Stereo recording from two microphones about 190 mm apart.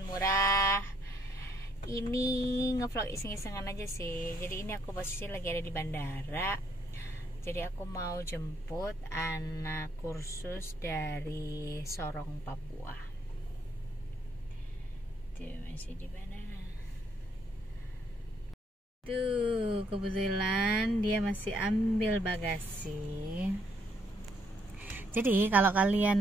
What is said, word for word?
murah. Ini ngevlog iseng-isengan aja sih. Jadi ini aku posisi lagi ada di bandara. Jadi aku mau jemput anak kursus dari Sorong, Papua. Tuh masih di bandara. Tuh kebetulan dia masih ambil bagasi. Jadi kalau kalian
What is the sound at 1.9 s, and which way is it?
Speech, 15° left (ahead or behind).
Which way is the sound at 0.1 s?
15° left (ahead or behind).